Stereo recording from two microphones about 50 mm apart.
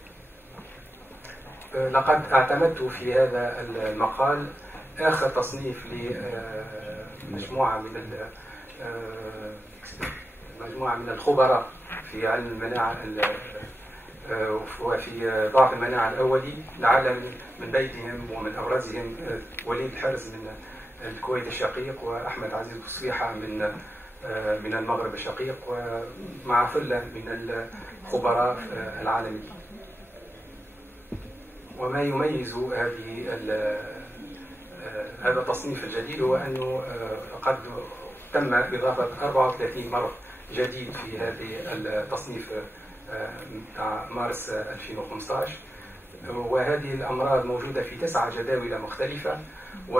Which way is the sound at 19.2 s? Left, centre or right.
Left.